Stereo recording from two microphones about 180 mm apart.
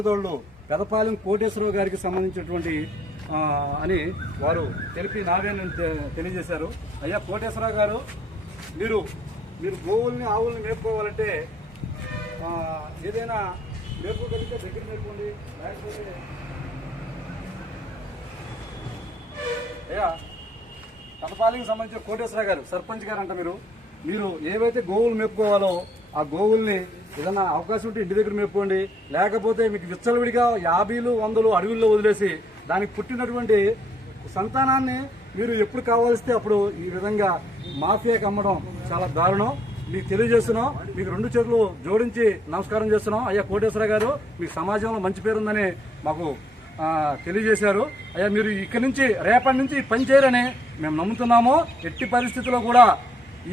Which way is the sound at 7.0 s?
20° right (ahead or behind).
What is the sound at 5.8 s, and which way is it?
Speech, 35° right (ahead or behind).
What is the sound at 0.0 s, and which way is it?
A man's voice, 15° right (ahead or behind).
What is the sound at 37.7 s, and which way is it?
A man's voice, 30° right (ahead or behind).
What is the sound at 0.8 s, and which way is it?
Speech, 30° right (ahead or behind).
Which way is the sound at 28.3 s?
10° right (ahead or behind).